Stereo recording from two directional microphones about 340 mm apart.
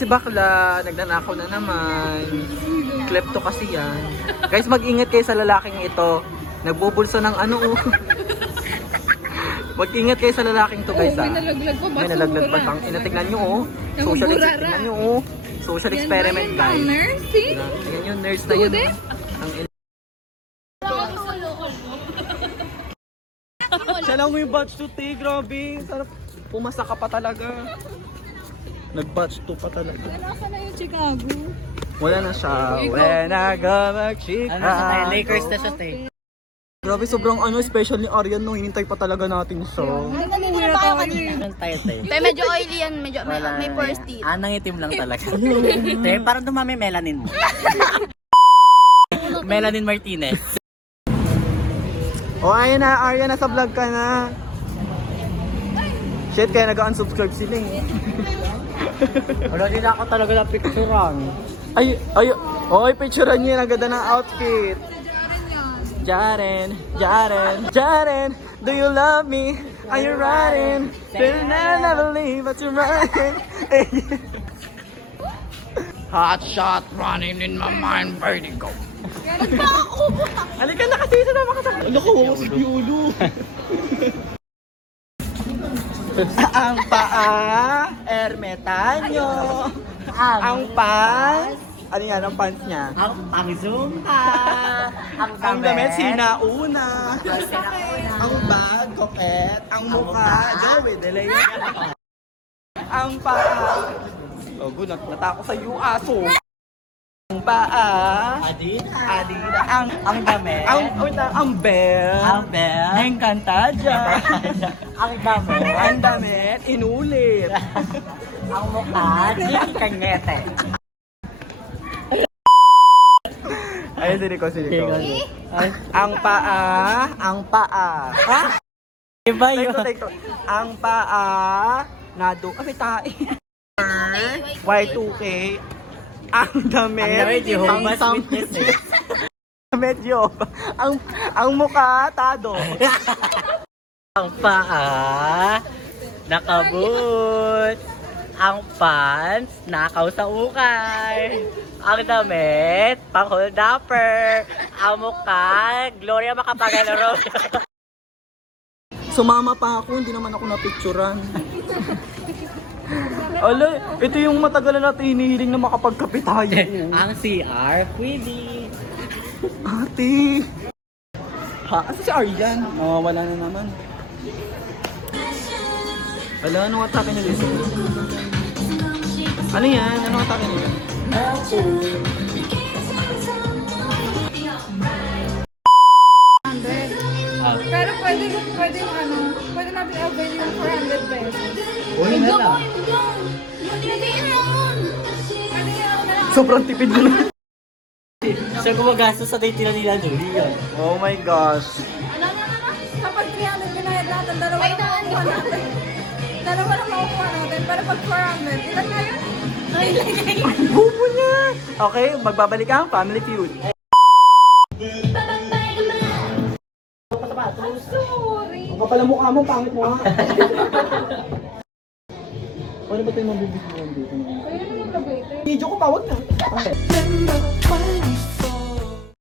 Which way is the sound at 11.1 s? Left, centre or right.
Right.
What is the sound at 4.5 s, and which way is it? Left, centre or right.
Speech, centre.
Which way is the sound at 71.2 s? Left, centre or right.
Centre.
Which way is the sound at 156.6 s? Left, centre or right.
Centre.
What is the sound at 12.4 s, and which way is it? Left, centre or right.
Speech, right.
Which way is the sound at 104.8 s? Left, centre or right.
Centre.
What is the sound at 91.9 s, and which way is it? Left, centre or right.
Speech, centre.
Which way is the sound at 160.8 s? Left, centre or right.
Centre.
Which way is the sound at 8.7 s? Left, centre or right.
Right.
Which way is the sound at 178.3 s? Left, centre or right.
Centre.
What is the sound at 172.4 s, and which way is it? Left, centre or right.
Speech, right.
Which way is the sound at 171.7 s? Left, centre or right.
Centre.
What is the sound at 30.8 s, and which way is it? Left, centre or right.
Speech, centre.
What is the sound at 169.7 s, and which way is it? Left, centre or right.
Speech, centre.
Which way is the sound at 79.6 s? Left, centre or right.
Centre.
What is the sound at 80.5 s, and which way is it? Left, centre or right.
A woman's voice, centre.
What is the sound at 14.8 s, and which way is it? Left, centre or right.
Speech, centre.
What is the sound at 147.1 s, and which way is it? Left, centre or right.
A man's voice, centre.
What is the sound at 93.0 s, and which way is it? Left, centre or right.
Speech, right.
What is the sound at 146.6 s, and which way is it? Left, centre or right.
Speech, centre.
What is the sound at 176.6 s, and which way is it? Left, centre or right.
A man's voice, centre.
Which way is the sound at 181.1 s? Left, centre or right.
Centre.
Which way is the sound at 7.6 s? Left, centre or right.
Right.